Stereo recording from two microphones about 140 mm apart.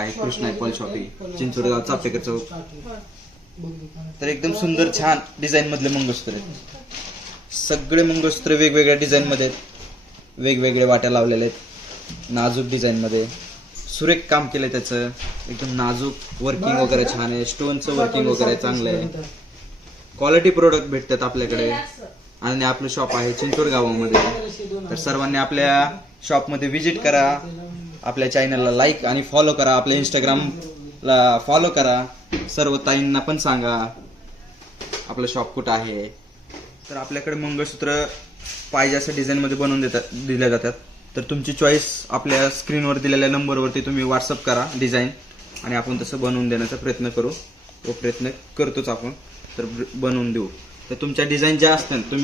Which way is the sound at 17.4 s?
35° right (ahead or behind).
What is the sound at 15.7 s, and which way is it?
A man's voice, 25° right (ahead or behind).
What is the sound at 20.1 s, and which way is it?
A man's voice, 30° right (ahead or behind).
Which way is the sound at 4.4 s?
5° right (ahead or behind).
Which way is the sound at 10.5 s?
50° right (ahead or behind).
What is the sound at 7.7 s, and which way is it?
A man's voice, 30° right (ahead or behind).